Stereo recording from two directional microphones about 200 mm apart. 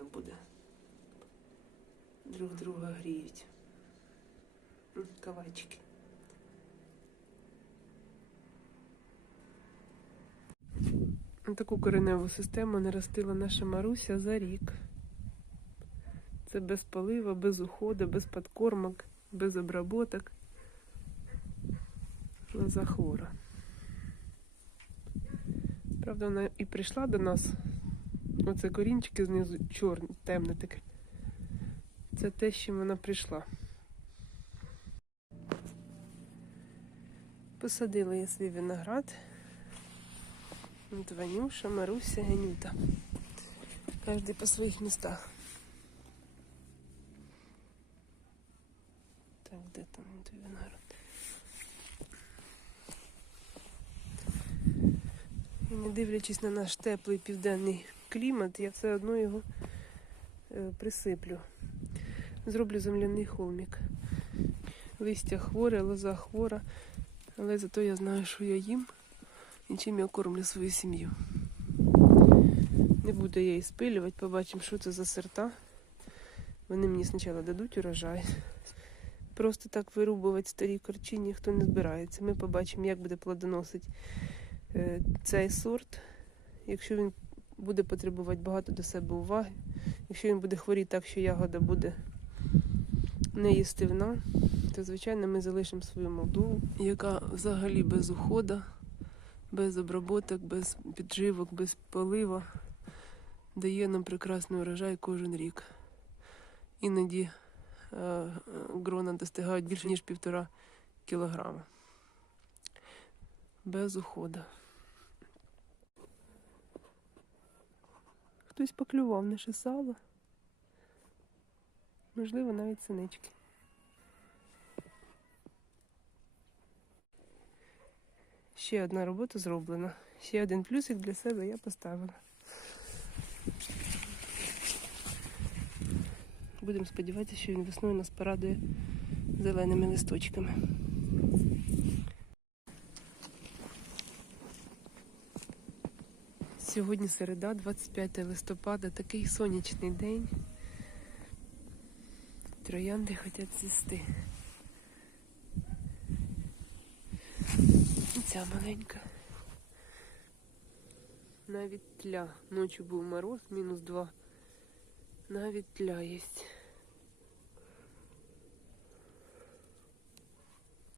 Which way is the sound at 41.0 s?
5° left (ahead or behind).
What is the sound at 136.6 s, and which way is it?
Speech, centre (ahead or behind).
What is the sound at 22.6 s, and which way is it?
Speech, 10° left (ahead or behind).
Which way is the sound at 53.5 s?
30° left (ahead or behind).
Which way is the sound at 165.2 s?
5° right (ahead or behind).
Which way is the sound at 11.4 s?
10° left (ahead or behind).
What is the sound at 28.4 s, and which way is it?
Speech, 5° left (ahead or behind).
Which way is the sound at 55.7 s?
5° left (ahead or behind).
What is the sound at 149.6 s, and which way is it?
Speech, centre (ahead or behind).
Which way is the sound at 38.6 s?
Centre (ahead or behind).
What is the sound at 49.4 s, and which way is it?
Whispering, centre (ahead or behind).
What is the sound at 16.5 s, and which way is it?
Speech, 10° left (ahead or behind).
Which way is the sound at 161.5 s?
5° right (ahead or behind).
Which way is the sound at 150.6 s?
Centre (ahead or behind).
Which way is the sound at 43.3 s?
15° left (ahead or behind).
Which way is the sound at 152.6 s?
Centre (ahead or behind).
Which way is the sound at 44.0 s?
15° left (ahead or behind).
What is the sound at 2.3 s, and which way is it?
Speech, centre (ahead or behind).